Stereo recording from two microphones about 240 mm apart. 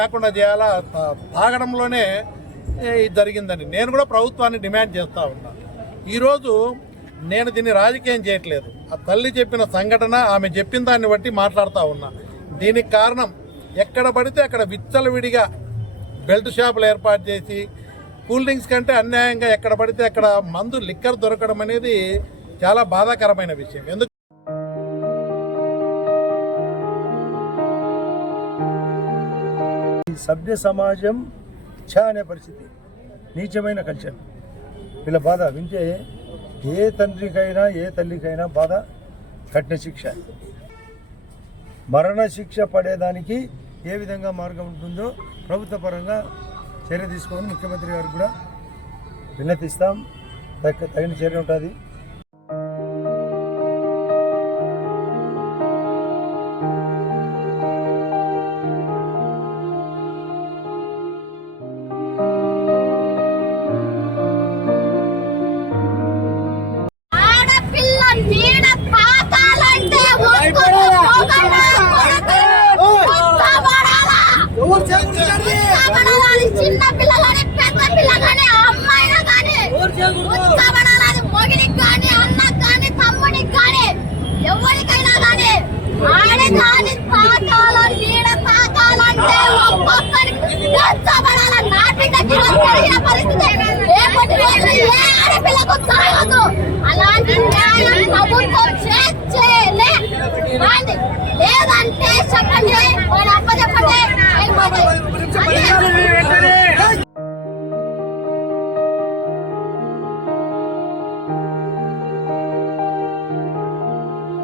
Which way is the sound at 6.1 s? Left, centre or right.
Centre.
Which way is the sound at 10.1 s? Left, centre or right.
Centre.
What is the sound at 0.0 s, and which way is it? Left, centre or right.
A man's voice, centre.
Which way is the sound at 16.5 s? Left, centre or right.
Centre.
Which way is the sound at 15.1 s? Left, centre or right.
Centre.